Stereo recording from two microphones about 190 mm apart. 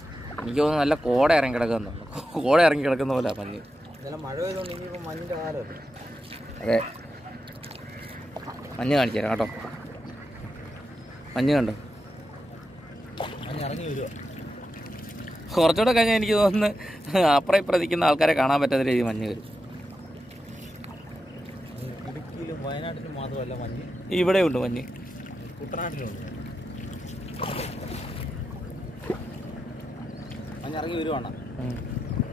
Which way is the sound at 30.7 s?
25° left (ahead or behind).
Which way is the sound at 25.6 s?
45° left (ahead or behind).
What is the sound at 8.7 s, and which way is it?
Speech, 5° left (ahead or behind).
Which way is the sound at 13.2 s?
30° left (ahead or behind).